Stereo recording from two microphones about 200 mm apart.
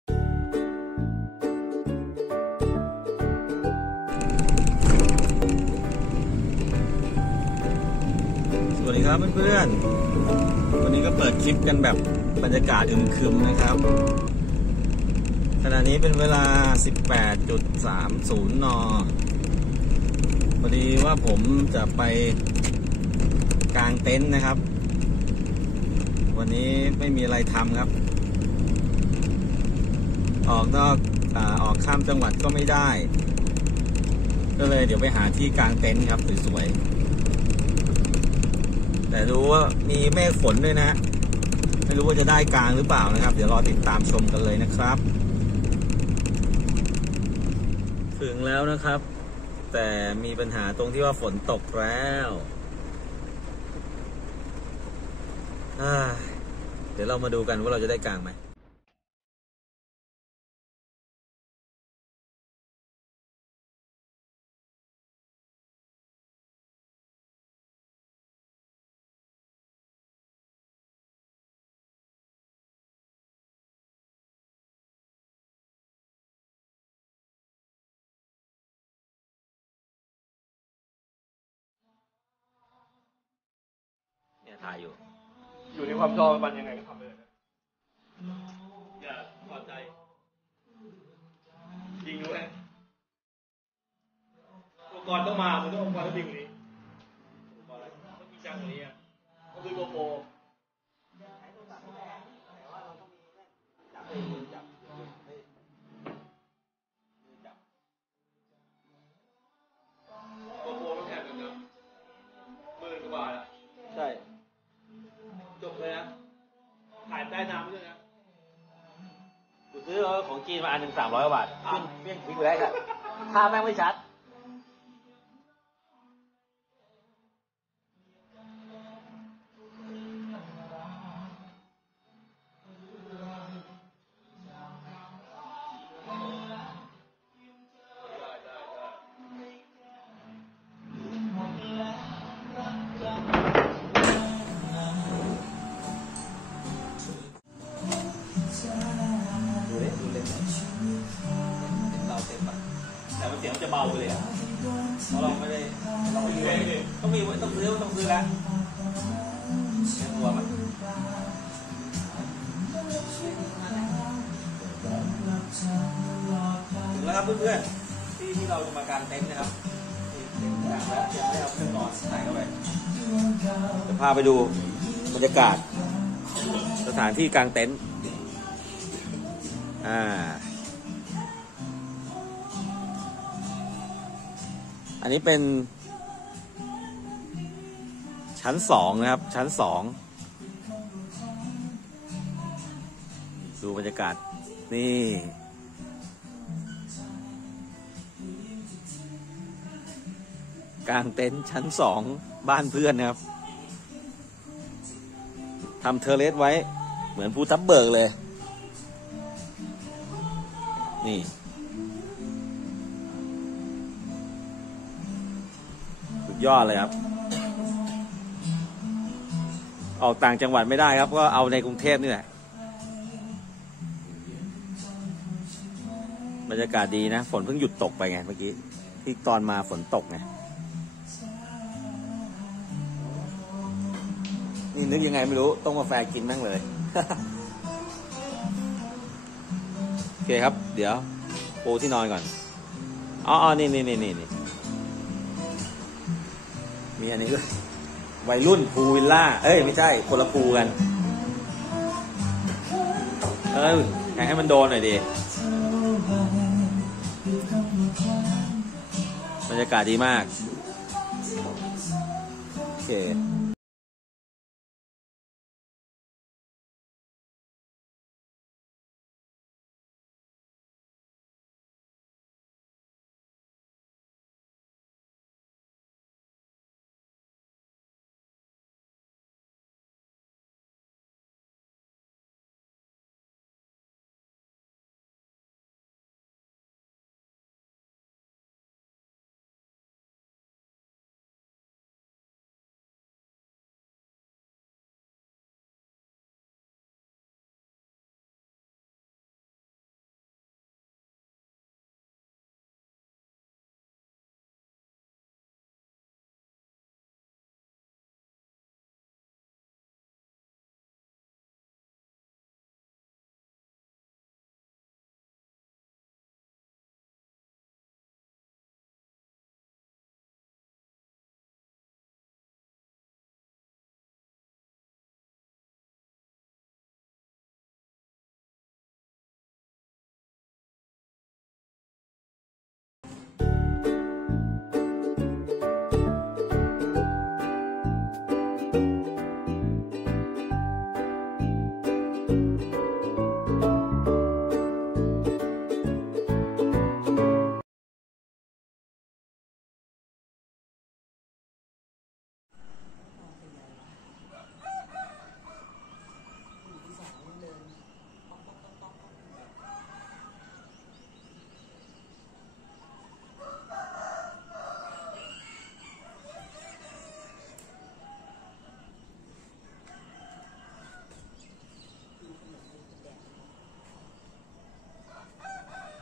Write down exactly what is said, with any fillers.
สวัสดีครับเพื่อนๆวันนี้ก็เปิดคลิปกันแบบบรรยากาศอึมครึมนะครับขณะนี้เป็นเวลา สิบแปดนาฬิกาสามสิบ นพอดีว่าผมจะไปกางเต็นท์นะครับวันนี้ไม่มีอะไรทำครับออกนอกอ่าออกข้ามจังหวัดก็ไม่ได้ก็เลยเดี๋ยวไปหาที่กางเต็นท์ครับสวยๆแต่รู้ว่ามีเมฆฝนด้วยนะไม่รู้ว่าจะได้กางหรือเปล่านะครับเดี๋ยวรอติดตามชมกันเลยนะครับถึงแล้วนะครับแต่มีปัญหาตรงที่ว่าฝนตกแล้วเดี๋ยวเรามาดูกันว่าเราจะได้กางไหมถ่ายอยู่อยู่ในความชอบมันยังไงก็ทำเลยอย่าพอใจยิงด้วยอุปกรณ์ต้องมามันต้องอุปกรณ์ต้องดีกว่านี้อุปกรณ์ต้องมีจังกว่านี้อ่ะก็คือโกโปรใช้โทรศัพท์ไม่ได้แต่ว่าเราต้องมีจับมือจับมือจับโกโปรต้องแถมกันนะหมื่นกว่าบาทอ่ะใช่จบเลยนะถ่ายใต้น้ำด้วยนะกูซื้อของจีนมาอันหนึ่งสามร้อยกว่าบาทเปี้ยงเปี้ยงทิ้งไปแล้วกันภาพแม่งไม่ชัดแต่มันเสียงจะเบาเลยอ่ะเพราะเราไม่ได้เราไม่มีต้องมีต้องซื้อต้องซื้อแล้วเสียงตัวมันถึงแล้วครับเพื่อนๆที่ที่เราจะมากางเต็นท์นะครับกางแล้วยังไม่เอาเครื่องนอนใส่เข้าไปจะพาไปดูบรรยากาศสถานที่กางเต็นท์อ่าอันนี้เป็นชั้นสองนะครับชั้นสองดูบรรยากาศนี่กางเต็นท์ชั้นสองบ้านเพื่อนนะครับ ทำเทอร์เลสไว้เหมือนภูทับเบิกเลยนี่สุดยอดเลยครับออกต่างจังหวัดไม่ได้ครับก็เอาในกรุงเทพนี่แหละบรรยากาศดีนะฝนเพิ่งหยุดตกไปไงเมื่อกี้ที่ตอนมาฝนตกไงนี่นึกยังไงไม่รู้ต้องกาแฟกินนั่งเลย โอเคครับเดี๋ยวปูที่นอนก่อนอ๋อนี่นี่นี่นี่นี่มีอันนี้ด้วยวัยรุ่นพูวิลล่าเอ้ยไม่ใช่คนละพูกันเออแข่งให้มันโดนหน่อยดิบรรยากาศดีมากโอเค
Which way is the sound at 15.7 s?
15° right (ahead or behind).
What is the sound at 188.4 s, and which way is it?
A man's voice, centre (ahead or behind).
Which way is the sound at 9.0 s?
20° right (ahead or behind).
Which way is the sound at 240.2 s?
5° right (ahead or behind).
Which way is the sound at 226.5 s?
10° right (ahead or behind).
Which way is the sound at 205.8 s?
Centre (ahead or behind).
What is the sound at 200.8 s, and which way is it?
A man's voice, 5° right (ahead or behind).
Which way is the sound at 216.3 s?
10° right (ahead or behind).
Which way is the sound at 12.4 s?
15° right (ahead or behind).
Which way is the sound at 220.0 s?
10° right (ahead or behind).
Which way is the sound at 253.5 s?
10° right (ahead or behind).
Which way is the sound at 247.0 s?
15° right (ahead or behind).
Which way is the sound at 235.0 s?
15° right (ahead or behind).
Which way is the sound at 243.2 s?
Centre (ahead or behind).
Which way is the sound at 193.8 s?
10° right (ahead or behind).